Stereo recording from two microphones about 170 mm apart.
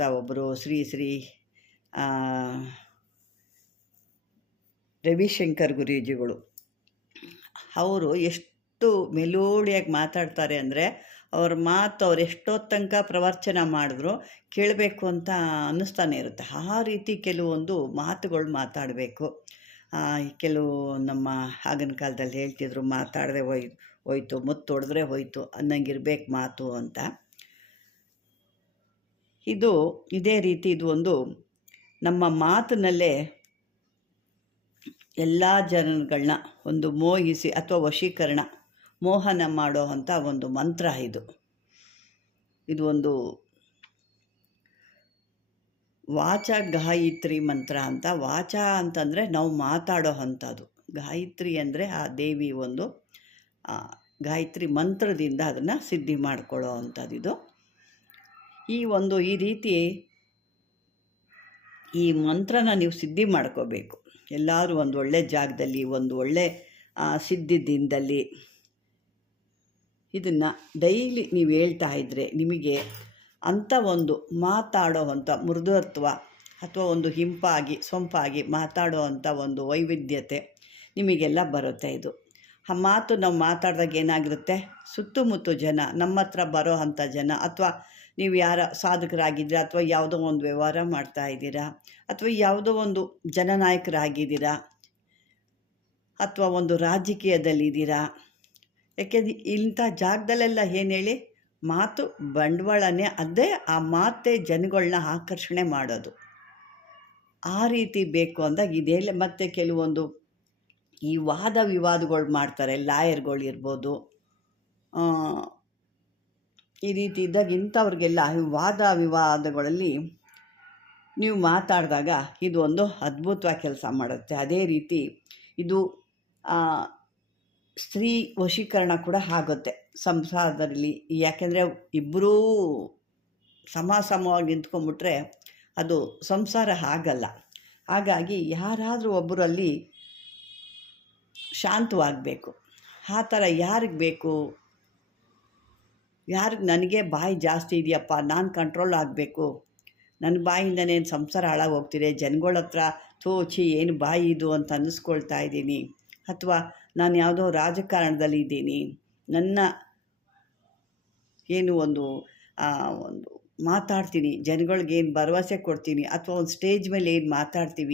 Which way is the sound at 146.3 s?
40° left (ahead or behind).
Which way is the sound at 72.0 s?
30° left (ahead or behind).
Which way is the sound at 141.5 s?
35° left (ahead or behind).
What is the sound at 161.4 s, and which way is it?
Speech, 45° left (ahead or behind).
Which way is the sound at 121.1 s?
25° left (ahead or behind).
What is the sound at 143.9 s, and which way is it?
Speech, 40° left (ahead or behind).